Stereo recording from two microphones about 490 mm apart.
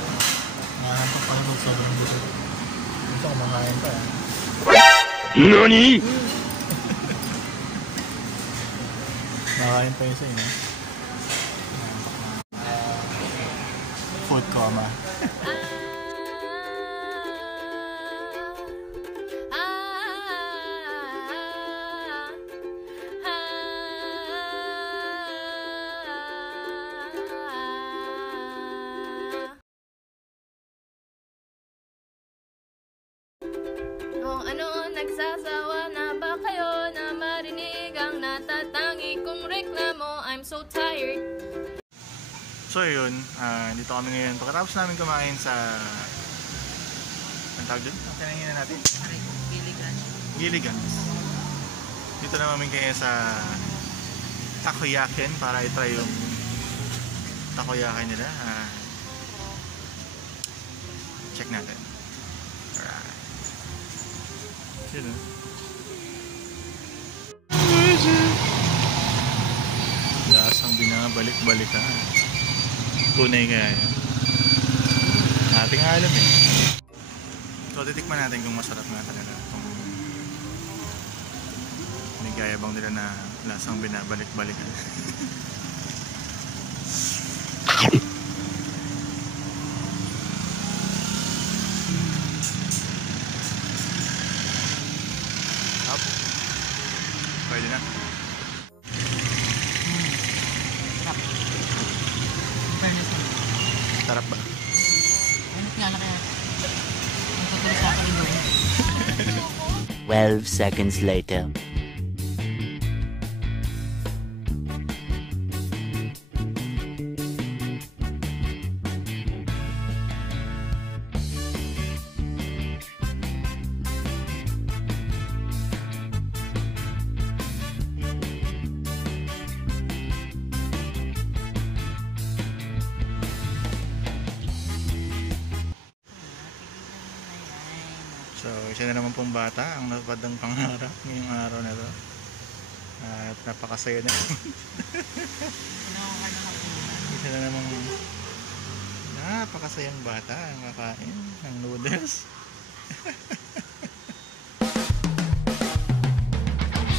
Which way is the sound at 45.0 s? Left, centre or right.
Left.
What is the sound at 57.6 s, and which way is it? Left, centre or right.
Speech, left.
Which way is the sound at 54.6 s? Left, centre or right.
Left.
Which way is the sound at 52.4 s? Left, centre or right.
Left.